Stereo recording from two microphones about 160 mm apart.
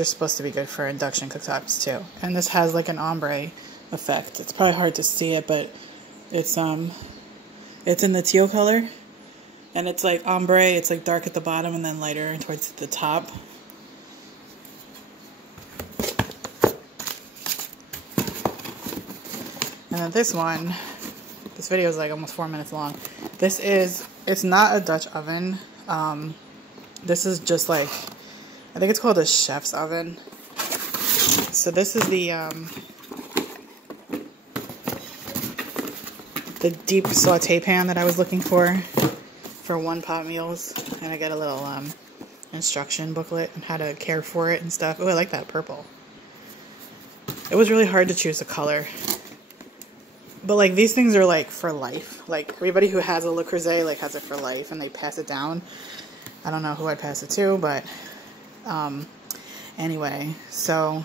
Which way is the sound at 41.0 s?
20° right (ahead or behind).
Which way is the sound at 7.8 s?
40° right (ahead or behind).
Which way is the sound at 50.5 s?
15° right (ahead or behind).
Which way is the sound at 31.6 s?
15° right (ahead or behind).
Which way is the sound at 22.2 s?
15° right (ahead or behind).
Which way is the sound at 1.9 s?
20° right (ahead or behind).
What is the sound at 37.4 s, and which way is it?
Speech, 15° right (ahead or behind).